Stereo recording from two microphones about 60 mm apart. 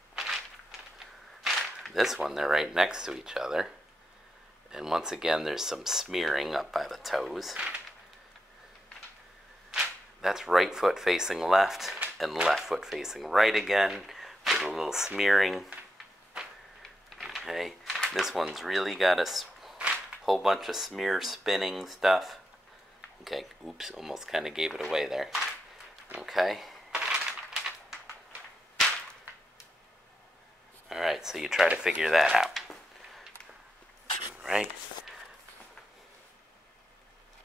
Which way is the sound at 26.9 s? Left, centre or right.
Centre.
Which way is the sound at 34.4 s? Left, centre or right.
Centre.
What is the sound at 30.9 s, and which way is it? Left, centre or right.
Speech, centre.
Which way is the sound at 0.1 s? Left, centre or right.
Centre.